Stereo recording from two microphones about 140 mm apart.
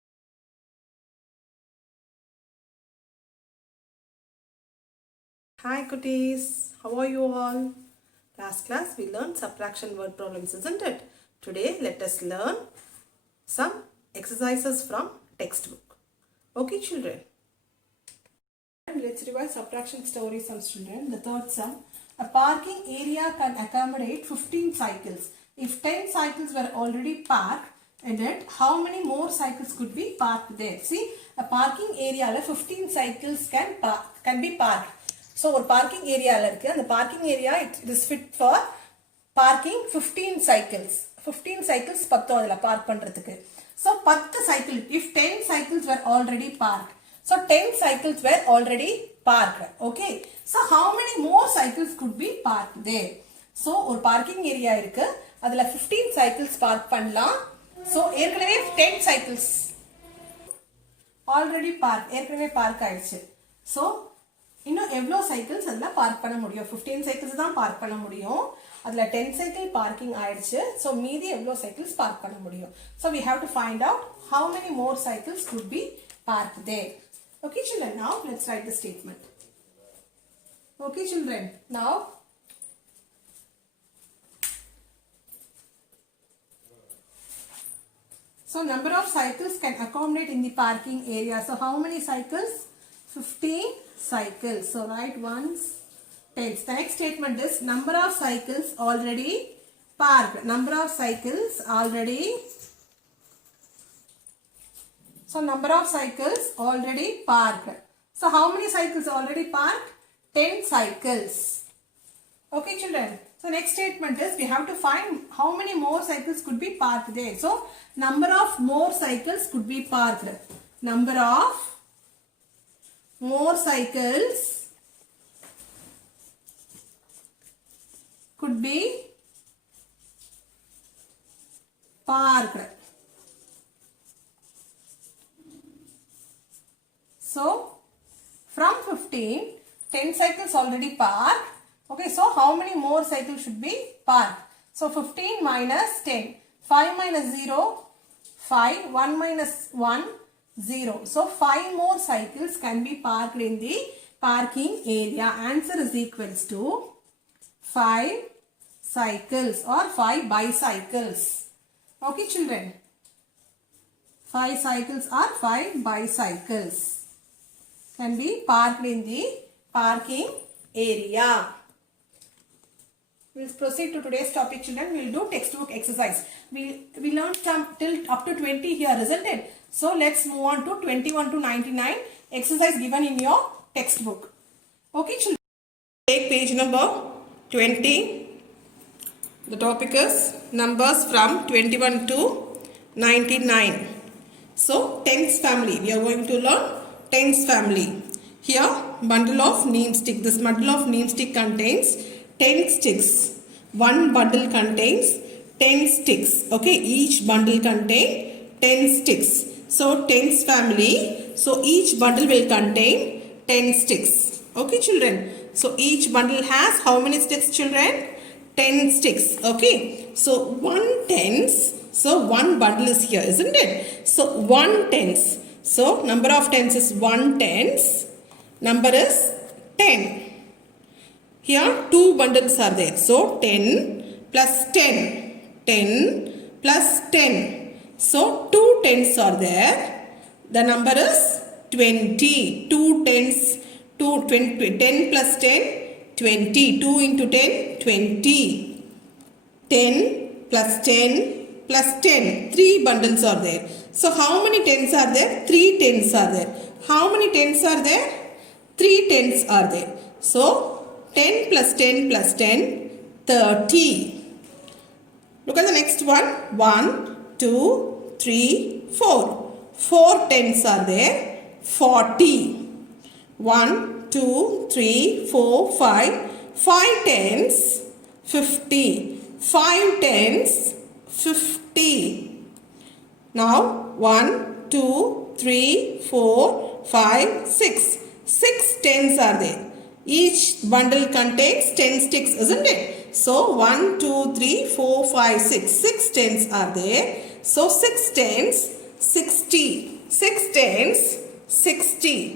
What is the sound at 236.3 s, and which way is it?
A woman's voice, 55° right (ahead or behind).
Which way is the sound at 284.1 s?
45° right (ahead or behind).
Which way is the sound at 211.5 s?
60° right (ahead or behind).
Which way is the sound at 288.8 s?
45° right (ahead or behind).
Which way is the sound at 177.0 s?
50° right (ahead or behind).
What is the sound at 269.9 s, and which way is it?
A woman's voice, 50° right (ahead or behind).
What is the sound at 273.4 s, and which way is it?
A woman's voice, 50° right (ahead or behind).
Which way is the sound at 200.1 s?
55° right (ahead or behind).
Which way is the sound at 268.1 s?
50° right (ahead or behind).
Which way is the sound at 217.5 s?
45° right (ahead or behind).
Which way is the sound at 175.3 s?
65° right (ahead or behind).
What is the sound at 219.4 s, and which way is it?
A woman's voice, 50° right (ahead or behind).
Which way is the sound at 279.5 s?
45° right (ahead or behind).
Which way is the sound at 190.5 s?
55° right (ahead or behind).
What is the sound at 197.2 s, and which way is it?
A woman's voice, 60° right (ahead or behind).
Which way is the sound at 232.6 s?
45° right (ahead or behind).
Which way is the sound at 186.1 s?
50° right (ahead or behind).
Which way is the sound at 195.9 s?
70° right (ahead or behind).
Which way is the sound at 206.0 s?
60° right (ahead or behind).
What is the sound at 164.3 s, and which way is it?
A woman's voice, 30° right (ahead or behind).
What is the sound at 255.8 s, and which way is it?
A woman's voice, 50° right (ahead or behind).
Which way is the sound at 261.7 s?
55° right (ahead or behind).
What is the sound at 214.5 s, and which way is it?
A woman's voice, 55° right (ahead or behind).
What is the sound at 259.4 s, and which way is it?
A woman's voice, 50° right (ahead or behind).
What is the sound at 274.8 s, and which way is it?
A woman's voice, 35° right (ahead or behind).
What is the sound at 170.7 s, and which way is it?
Speech, 65° right (ahead or behind).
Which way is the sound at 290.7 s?
45° right (ahead or behind).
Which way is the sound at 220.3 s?
65° right (ahead or behind).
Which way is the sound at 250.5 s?
50° right (ahead or behind).